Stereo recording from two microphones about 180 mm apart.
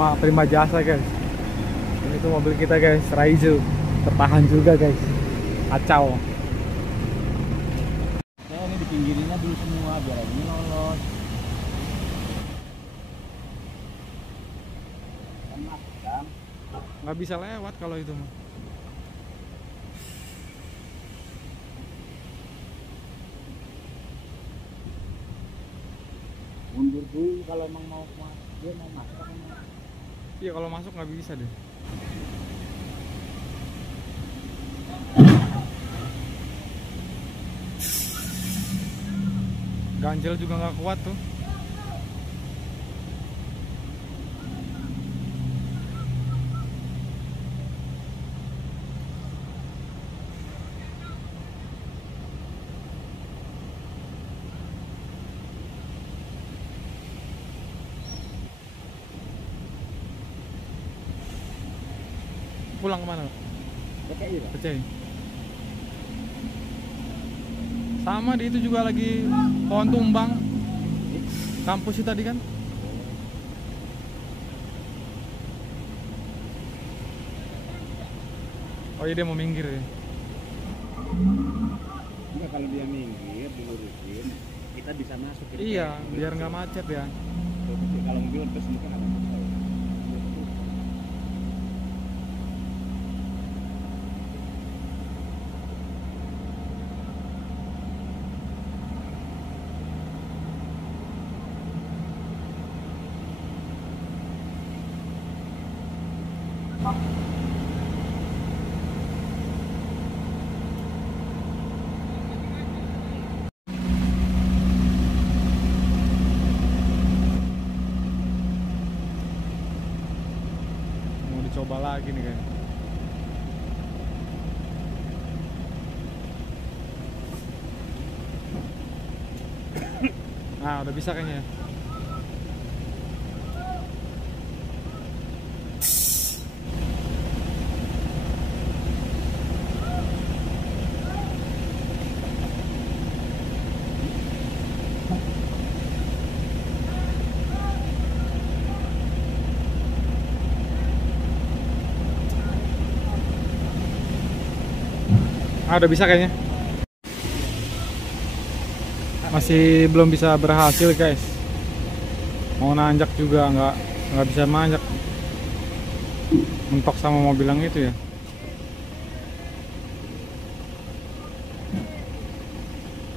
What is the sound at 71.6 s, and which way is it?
Speech, 10° right (ahead or behind).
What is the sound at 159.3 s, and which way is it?
Speech, 10° right (ahead or behind).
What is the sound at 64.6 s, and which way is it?
Speech, 10° right (ahead or behind).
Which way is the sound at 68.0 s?
Centre (ahead or behind).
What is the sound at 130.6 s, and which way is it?
Speech, centre (ahead or behind).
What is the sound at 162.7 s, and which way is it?
Speech, 5° right (ahead or behind).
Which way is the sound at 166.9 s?
Centre (ahead or behind).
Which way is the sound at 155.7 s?
Centre (ahead or behind).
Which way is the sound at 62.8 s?
15° right (ahead or behind).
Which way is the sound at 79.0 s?
Centre (ahead or behind).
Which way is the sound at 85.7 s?
5° right (ahead or behind).